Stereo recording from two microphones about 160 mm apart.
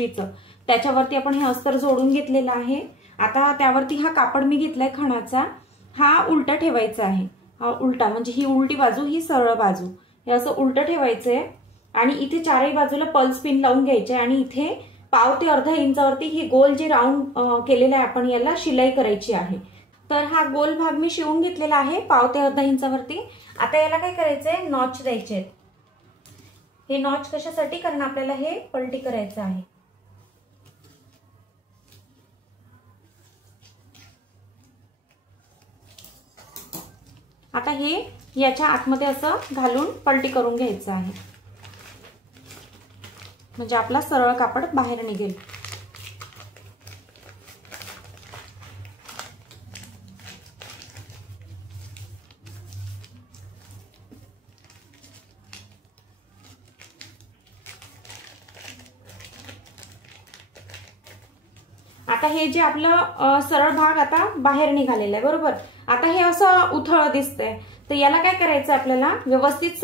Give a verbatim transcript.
त्याच्यावरती आपण हे अस्तर जोडून घेतलेलं आहे। आता त्यावरती हा कापड मी घेतलाय खणाचा, हा उलटा ठेवायचा आहे। हा उलटा म्हणजे ही उलटी बाजू ही सरळ बाजू, हे असं उलट ठेवायचंय आणि इथे चारही बाजूला पल्स पिन लावून घ्यायचे आणि इथे पाव ते अर्धा इंचावरती ही गोल जे राऊंड केलेलं आहे आपण याला शिलाई करायची आहे। तर हा गोल भाग मी शिवून घेतलेला आहे पाव ते अर्धा इंचावरती। आता याला काय करायचंय, नॉच द्यायचे। हे नॉच कशासाठी, कारण आपल्याला हे पलटी करायचं आहे। आता हे याच्या आतमध्ये असं घालून पलटी करून घ्यायचं आहे, म्हणजे आपला सरळ कापड बाहेर निघेल। आता हे जे आपलं सरळ भाग आता बाहेर निघालेला आहे बरोबर। आता हे असं उथळ दिसतंय, तर याला काय करायचं आपल्याला, व्यवस्थित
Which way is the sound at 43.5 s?
25° left (ahead or behind).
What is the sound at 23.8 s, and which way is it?
A woman's voice, 15° left (ahead or behind).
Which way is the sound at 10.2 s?
40° left (ahead or behind).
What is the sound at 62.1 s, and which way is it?
A woman's voice, 30° left (ahead or behind).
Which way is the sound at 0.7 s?
30° left (ahead or behind).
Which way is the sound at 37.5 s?
25° left (ahead or behind).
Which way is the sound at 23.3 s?
25° left (ahead or behind).